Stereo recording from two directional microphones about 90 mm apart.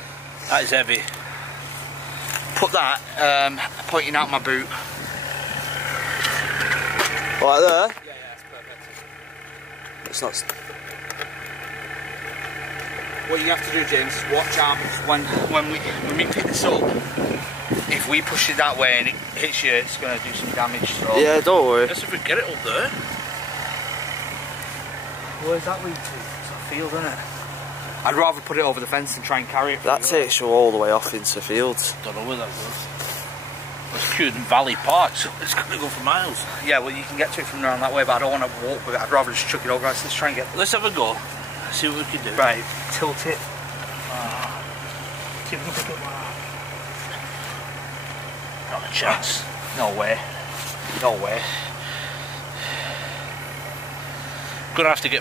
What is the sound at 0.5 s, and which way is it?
Speech, 20° right (ahead or behind).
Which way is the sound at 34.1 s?
10° right (ahead or behind).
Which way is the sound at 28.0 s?
30° left (ahead or behind).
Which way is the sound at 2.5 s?
25° left (ahead or behind).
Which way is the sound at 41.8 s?
35° right (ahead or behind).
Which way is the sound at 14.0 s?
5° left (ahead or behind).